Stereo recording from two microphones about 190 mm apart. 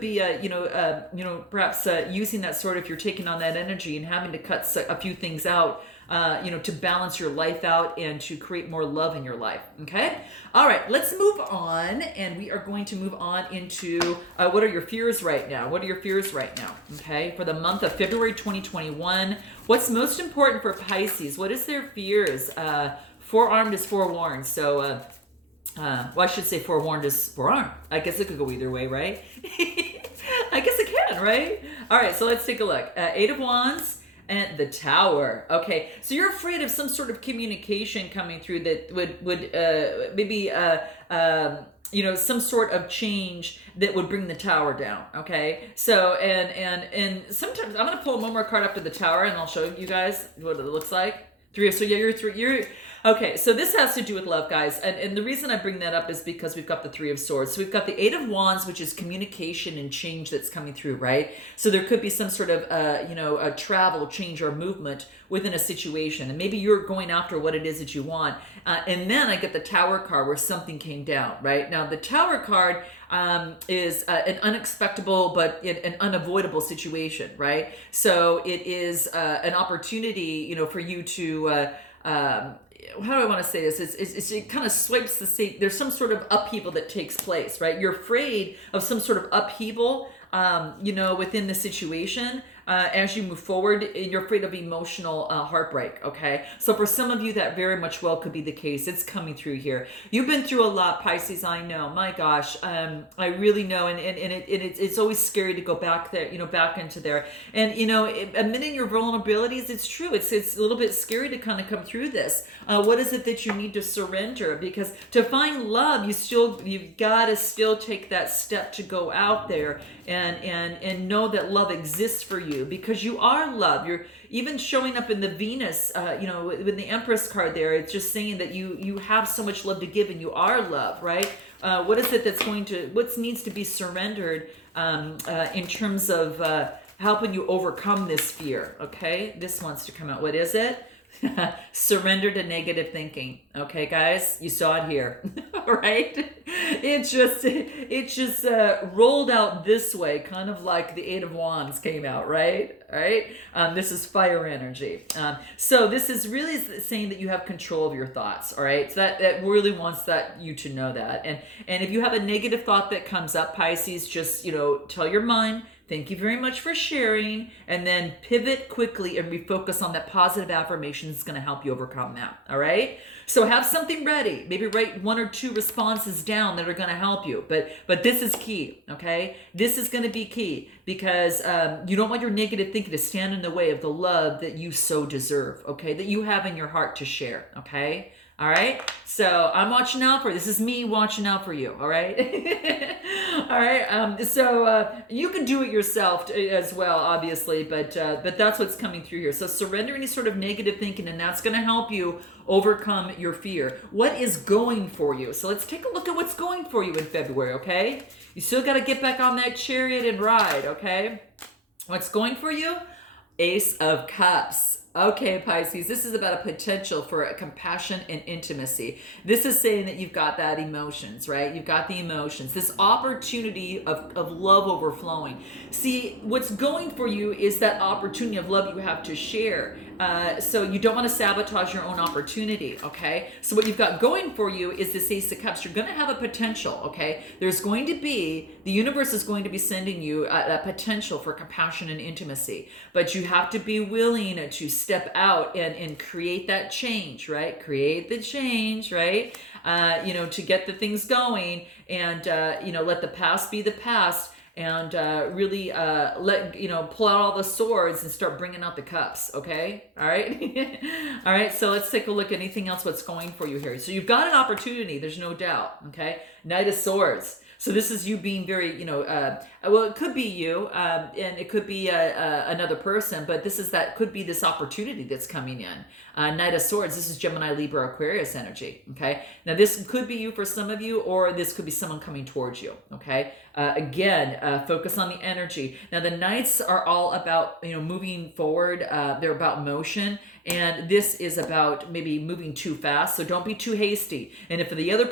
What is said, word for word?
be uh, you know uh, you know perhaps uh, using that sword if you're taking on that energy and having to cut a few things out, uh, you know, to balance your life out and to create more love in your life. Okay. All right, let's move on, and we are going to move on into uh, what are your fears right now? What are your fears right now? Okay, for the month of February twenty twenty-one, what's most important for Pisces? What is their fears? Uh, forearmed is forewarned, so. Uh, Uh, well, I should say forewarned is forearmed. I guess it could go either way, right? I guess it can, right? All right, so let's take a look. Uh, Eight of Wands and the Tower. Okay, so you're afraid of some sort of communication coming through that would, would uh, maybe, uh, um, you know, some sort of change that would bring the Tower down, okay? So, and, and, and sometimes, I'm going to pull one more card up to the Tower, and I'll show you guys what it looks like. Three, so yeah, you're three, you're... Okay, so this has to do with love, guys. And, and the reason I bring that up is because we've got the Three of Swords. So we've got the Eight of Wands, which is communication and change that's coming through, right? So there could be some sort of, uh, you know, a travel, change, or movement within a situation. And maybe you're going after what it is that you want. Uh, and then I get the Tower card where something came down, right? Now, the Tower card um, is uh, an unexpected but an unavoidable situation, right? So it is uh, an opportunity, you know, for you to... Uh, um, how do I want to say this? It's, it's, it's, it kind of swipes the state. There's some sort of upheaval that takes place, right? You're afraid of some sort of upheaval, um, you know, within the situation. Uh, as you move forward, you're afraid of emotional uh, heartbreak, okay? So for some of you, that very much well could be the case. It's coming through here. You've been through a lot, Pisces, I know. My gosh, um, I really know. And, and, and, it, and it, it's always scary to go back there, you know, back into there. And, you know, admitting your vulnerabilities, it's true. It's, it's a little bit scary to kind of come through this. Uh, what is it that you need to surrender? Because to find love, you still, you've got to still take that step to go out there and, and, and know that love exists for you. Because you are love. You're even showing up in the Venus, uh, you know, with the Empress card there. It's just saying that you you have so much love to give, and you are love, right? Uh, what is it that's going to, what needs to be surrendered um, uh, in terms of uh, helping you overcome this fear? Okay, this wants to come out. What is it? Surrender to negative thinking. Okay, guys, you saw it here. All right, it just it just uh, rolled out this way, kind of like the Eight of Wands came out, right? All right, um, this is fire energy. Um, so this is really saying that you have control of your thoughts. All right, so that that really wants that you to know that. And and if you have a negative thought that comes up, Pisces, just you know tell your mind, thank you very much for sharing, and then pivot quickly and refocus on that positive affirmation that's going to help you overcome that, all right? So have something ready. Maybe write one or two responses down that are going to help you, but but this is key, okay? This is going to be key because um, you don't want your negative thinking to stand in the way of the love that you so deserve, okay? That you have in your heart to share, okay? All right, so I'm watching out for you. This is me watching out for you, all right? All right, um, so uh, you can do it yourself as well, obviously, but uh, but that's what's coming through here. So surrender any sort of negative thinking, and that's going to help you overcome your fear. What is going for you? So let's take a look at what's going for you in February, okay? You still got to get back on that chariot and ride, okay? What's going for you? Ace of Cups. Okay, Pisces, this is about a potential for a compassion and intimacy. This is saying that you've got that emotions, right? You've got the emotions, this opportunity of, of love overflowing. See, what's going for you is that opportunity of love you have to share. Uh, so you don't want to sabotage your own opportunity, okay? So what you've got going for you is this Ace of Cups. You're going to have a potential, okay? There's going to be, the universe is going to be sending you a, a potential for compassion and intimacy, but you have to be willing to step out and, and create that change, right? Create the change, right? Uh, you know, to get the things going and, uh, you know, let the past be the past. And uh, really uh, let, you know, pull out all the swords and start bringing out the cups, okay? All right? All right, so let's take a look at anything else what's going for you here. So you've got an opportunity, there's no doubt, okay? Knight of Swords. So this is you being very, you know, uh, well, it could be you, um, and it could be a, a, another person, but this is that could be this opportunity that's coming in. Uh, Knight of Swords, this is Gemini, Libra, Aquarius energy, okay? Now, this could be you for some of you, or this could be someone coming towards you, okay? Uh, again, uh, focus on the energy. Now, the Knights are all about, you know, moving forward. Uh, they're about motion, and this is about maybe moving too fast, so don't be too hasty. And if the other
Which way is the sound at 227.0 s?
35° left (ahead or behind).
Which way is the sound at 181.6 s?
35° left (ahead or behind).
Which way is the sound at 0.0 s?
40° left (ahead or behind).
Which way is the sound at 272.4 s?
40° left (ahead or behind).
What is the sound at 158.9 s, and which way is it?
Speech, 40° left (ahead or behind).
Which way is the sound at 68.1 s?
35° left (ahead or behind).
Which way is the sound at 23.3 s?
30° left (ahead or behind).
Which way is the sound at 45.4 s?
35° left (ahead or behind).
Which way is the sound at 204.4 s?
45° left (ahead or behind).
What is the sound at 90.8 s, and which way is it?
Speech, 35° left (ahead or behind).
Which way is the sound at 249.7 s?
35° left (ahead or behind).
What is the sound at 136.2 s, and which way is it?
A woman's voice, 35° left (ahead or behind).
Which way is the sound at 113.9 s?
35° left (ahead or behind).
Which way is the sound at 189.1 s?
40° left (ahead or behind).